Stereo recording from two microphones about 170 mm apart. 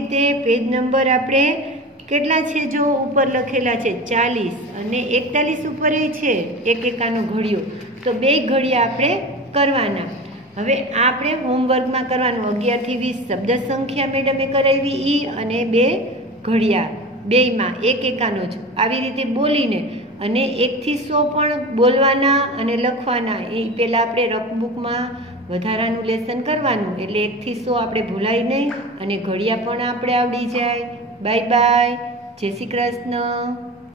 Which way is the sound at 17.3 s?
40° right (ahead or behind).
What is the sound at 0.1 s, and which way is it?
A woman's voice, 40° right (ahead or behind).